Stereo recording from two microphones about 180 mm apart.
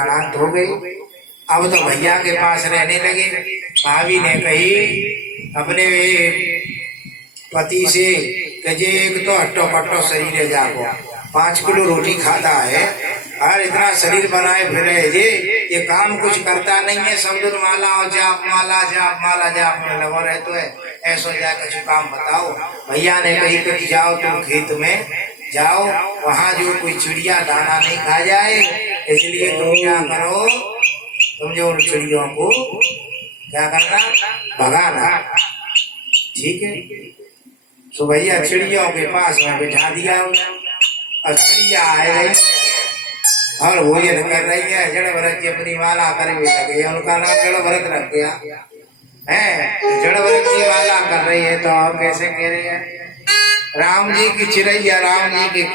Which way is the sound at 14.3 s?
60° left (ahead or behind).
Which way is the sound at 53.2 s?
65° left (ahead or behind).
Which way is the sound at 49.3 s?
60° left (ahead or behind).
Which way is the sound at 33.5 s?
50° left (ahead or behind).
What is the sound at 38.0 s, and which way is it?
Music, 45° left (ahead or behind).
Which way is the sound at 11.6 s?
55° left (ahead or behind).